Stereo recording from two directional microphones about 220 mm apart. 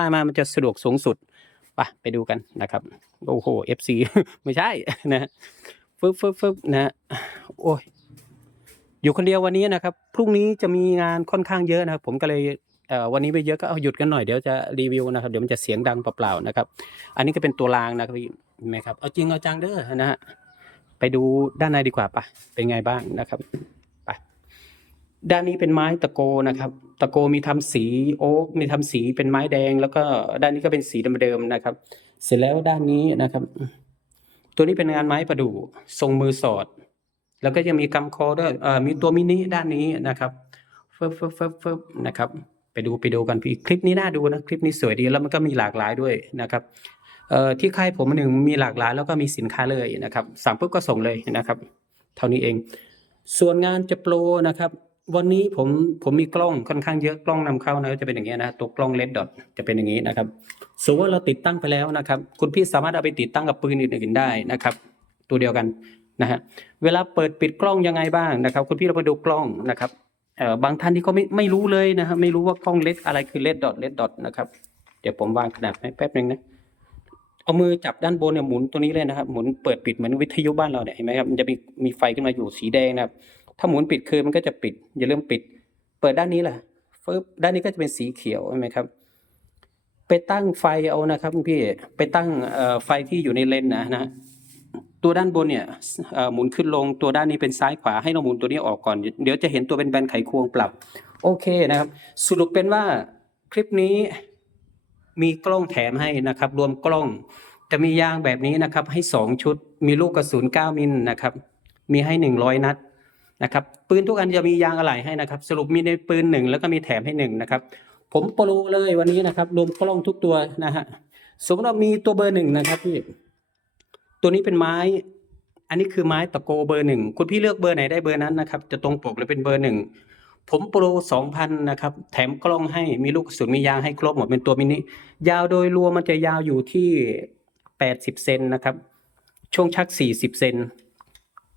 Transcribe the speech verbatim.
มามันจะสะดวกสูงสุดไปไปดูกันนะครับโอ้โห เอฟ ซี ไม่ใช่นะฟึบฟึบฟึบนะโอ้ยอยู่คนเดียววันนี้นะครับพรุ่งนี้จะมีงานค่อนข้างเยอะนะครับผมก็เลยเอ่อวันนี้ไปเยอะก็เอาหยุดกันหน่อยเดี๋ยวจะรีวิวนะครับเดี๋ยวมันจะเสียงดังเปล่าๆนะครับอันนี้ก็เป็นตัวรางนะครับเห็นไหมครับเอาจริงเอาจังเด้อนะฮะไปดูด้านในดีกว่าปะเป็นไงบ้างนะครับไปด้านนี้เป็นไม้ตะโกนะครับตะโกมีทำสีโอ๊กมีทำสีเป็นไม้แดงแล้วก็ด้านนี้ก็เป็นสีเดิมๆนะครับเสร็จแล้วด้านนี้นะครับตัวนี้เป็นงานไม้ประดู่ทรงมือสอดแล้วก็ยังมีกำคอด้วยเอ่อมีตัวมินิด้านนี้นะครับฟึบฟึบฟึบฟึบนะครับไปดูไปดูกันพี่คลิปนี้น่าดูนะคลิปนี้สวยดีแล้วมันก็มีหลากหลายด้วยนะครับเอ่อที่ค่ายผมหนึ่งมีหลากหลายแล้วก็มีสินค้าเลยนะครับสั่งปุ๊บก็ส่งเลยนะครับเท่านี้เองส่วนงานจะโปรนะครับวันนี้ผมผมมีกล้องค่อนข้างเยอะกล้องนำเข้านะจะเป็นอย่างเงี้ยนะตัวกล้องเลดดอทจะเป็นอย่างนี้นะครับสมมติว่าเราติดตั้งไปแล้วนะครับคุณพี่สามารถเอาไปติดตั้งกับปืนอื่นๆได้นะครับตัวเดียวกันนะฮะเวลาเปิดปิดกล้องยังไงบ้างนะครับคุณพี่เราไปดูกล้องนะครับเอ่อบางท่านที่เขาไม่ไม่รู้เลยนะฮะไม่รู้ว่ากล้องเลดอะไรคือเลดดอทเลดดอทนะครับเดี๋ยวผมวางขนาดให้แป๊บนึงนะเอามือจับด้านบนเนี่ยหมุนตัวนี้เลยนะครับหมุนเปิดปิดเหมือนวิทยุบ้านเราเนี่ยเห็นไหมครับมันจะมีมีไฟขึ้นมาอยู่สีแดงนะครับถ้าหมุนปิดคือมันก็จะปิดอย่าลืมปิดเปิดด้านนี้แหละฟึบด้านนี้ก็จะเป็นสีเขียวใช่ไหมครับไปตั้งไฟเอานะครับพี่ไปตั้งเอ่อไฟที่อยู่ในเลนนะนะตัวด้านบนเนี่ยเอ่อหมุนขึ้นลงตัวด้านนี้เป็นซ้ายขวาให้เราหมุนตัวนี้ออกก่อนเดี๋ยวจะเห็นตัวเป็นแบนไขควงปรับโอเคนะครับสรุปเป็นว่าคลิปนี้มีกล้องแถมให้นะครับรวมกล้องจะมียางแบบนี้นะครับให้สองชุดมีลูกกระสุนเก้ามิลนะครับมีให้หนึ่งร้อยนัดนะครับปืนทุกอันจะมียางอะไหล่ให้นะครับสรุปมีในปืนหนึ่งแล้วก็มีแถมให้หนึ่งนะครับผมโปรเลยวันนี้นะครับรวมกล้องทุกตัวนะฮะสมมติว่ามีตัวเบอร์หนึ่งนะครับพี่ตัวนี้เป็นไม้อันนี้คือไม้ตะโกเบอร์หนึ่งคุณพี่เลือกเบอร์ไหนได้เบอร์นั้นนะครับจะตรงปกหรือเป็นเบอร์หนึ่งผมโปรสองพันนะครับแถมกล้องให้มีลูกกระสุนมียางให้ครบหมดเป็นตัวมินิยาวโดยรวมมันจะยาวอยู่ที่แปดสิบเซนนะครับช่วงชักสี่สิบเซน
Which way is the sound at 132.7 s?
30° left (ahead or behind).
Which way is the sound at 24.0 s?
15° right (ahead or behind).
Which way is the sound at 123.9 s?
Centre (ahead or behind).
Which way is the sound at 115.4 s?
Centre (ahead or behind).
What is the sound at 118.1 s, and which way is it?
A man's voice, 20° right (ahead or behind).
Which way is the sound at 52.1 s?
20° right (ahead or behind).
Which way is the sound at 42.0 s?
Centre (ahead or behind).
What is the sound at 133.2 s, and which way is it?
Speech, centre (ahead or behind).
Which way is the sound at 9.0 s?
10° right (ahead or behind).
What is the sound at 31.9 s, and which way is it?
Speech, 25° right (ahead or behind).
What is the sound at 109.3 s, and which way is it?
A man's voice, 5° left (ahead or behind).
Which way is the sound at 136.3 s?
25° right (ahead or behind).